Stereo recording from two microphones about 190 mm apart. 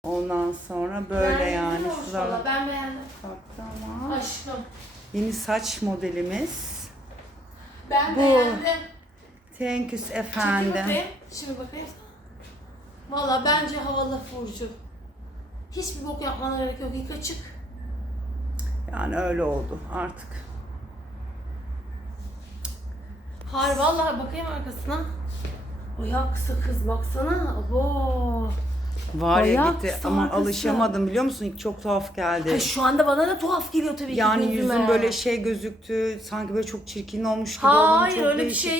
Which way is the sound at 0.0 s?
5° right (ahead or behind).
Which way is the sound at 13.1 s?
20° left (ahead or behind).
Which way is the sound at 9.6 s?
5° right (ahead or behind).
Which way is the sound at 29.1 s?
Centre (ahead or behind).